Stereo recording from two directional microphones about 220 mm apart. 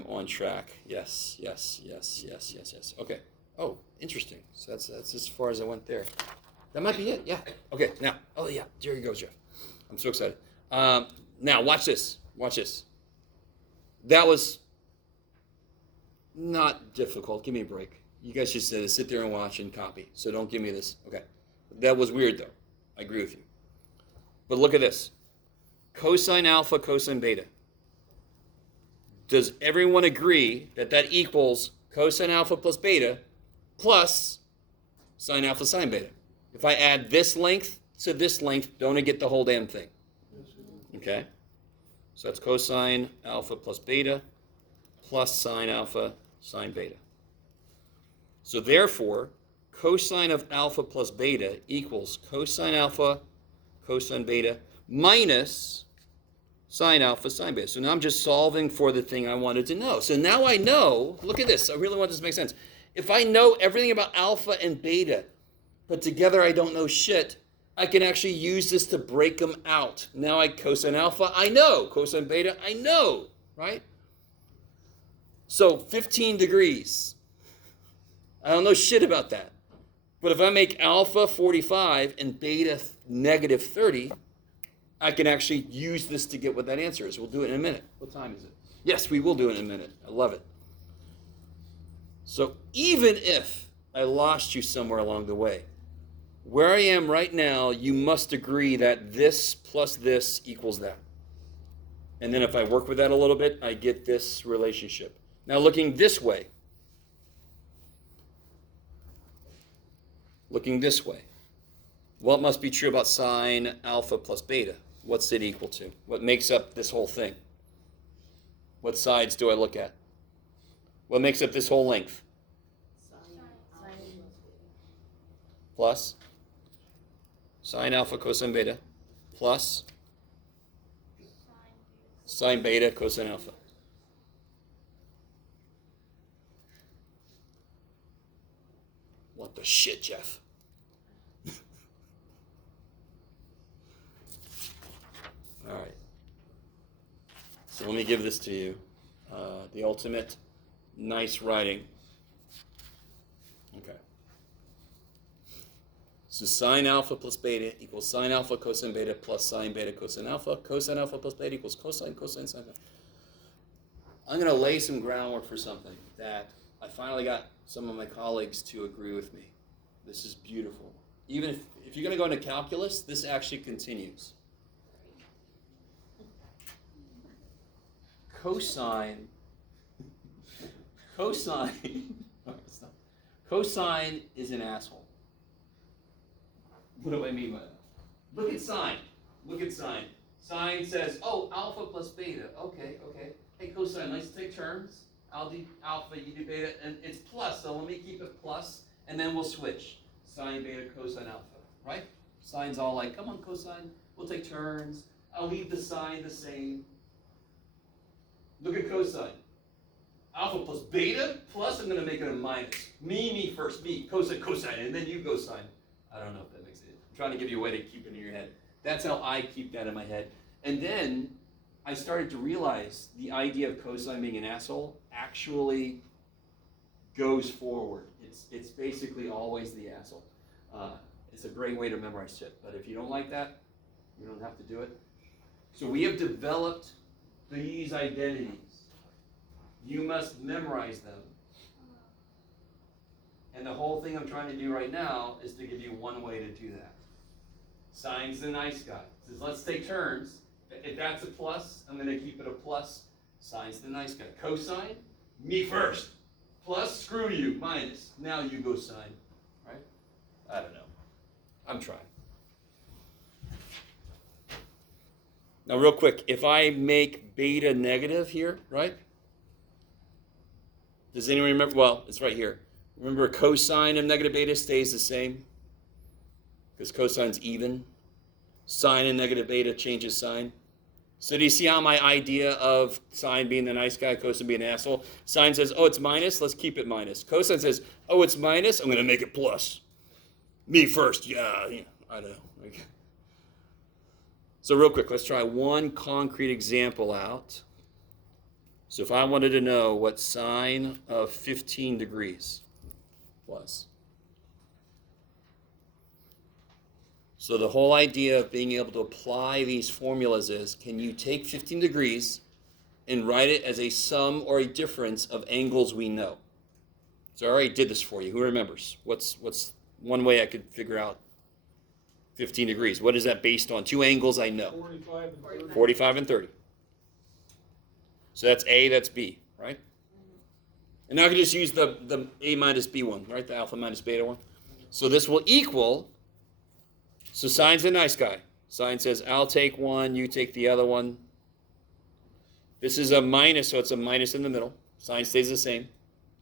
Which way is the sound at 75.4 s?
45° right (ahead or behind).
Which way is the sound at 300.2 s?
45° right (ahead or behind).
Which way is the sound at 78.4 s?
40° right (ahead or behind).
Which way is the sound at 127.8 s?
50° right (ahead or behind).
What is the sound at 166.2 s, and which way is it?
A man's voice, 25° right (ahead or behind).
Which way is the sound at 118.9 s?
40° right (ahead or behind).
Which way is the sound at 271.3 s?
45° right (ahead or behind).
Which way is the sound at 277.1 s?
40° right (ahead or behind).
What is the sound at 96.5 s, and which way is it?
Speech, 40° right (ahead or behind).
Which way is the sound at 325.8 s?
45° right (ahead or behind).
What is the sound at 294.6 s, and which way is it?
Speech, 40° right (ahead or behind).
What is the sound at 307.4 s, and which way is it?
Speech, 40° right (ahead or behind).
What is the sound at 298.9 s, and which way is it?
Speech, 45° right (ahead or behind).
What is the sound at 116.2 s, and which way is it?
Speech, 40° right (ahead or behind).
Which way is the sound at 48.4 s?
45° right (ahead or behind).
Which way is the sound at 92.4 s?
40° right (ahead or behind).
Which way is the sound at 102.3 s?
45° right (ahead or behind).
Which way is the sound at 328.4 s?
45° right (ahead or behind).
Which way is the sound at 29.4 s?
45° right (ahead or behind).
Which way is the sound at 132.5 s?
40° right (ahead or behind).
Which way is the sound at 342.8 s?
45° right (ahead or behind).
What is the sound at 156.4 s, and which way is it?
Speech, 45° right (ahead or behind).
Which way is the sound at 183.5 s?
10° left (ahead or behind).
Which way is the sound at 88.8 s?
45° right (ahead or behind).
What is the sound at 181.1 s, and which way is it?
Speech, 10° left (ahead or behind).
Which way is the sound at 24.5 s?
45° right (ahead or behind).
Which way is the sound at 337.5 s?
45° right (ahead or behind).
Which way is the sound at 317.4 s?
40° right (ahead or behind).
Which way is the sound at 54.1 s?
45° right (ahead or behind).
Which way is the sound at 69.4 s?
40° right (ahead or behind).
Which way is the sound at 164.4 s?
40° right (ahead or behind).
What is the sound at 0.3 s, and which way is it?
Speech, 40° right (ahead or behind).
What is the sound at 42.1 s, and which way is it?
Speech, 45° right (ahead or behind).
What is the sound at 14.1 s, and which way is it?
Speech, 45° right (ahead or behind).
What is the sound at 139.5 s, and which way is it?
Speech, 40° right (ahead or behind).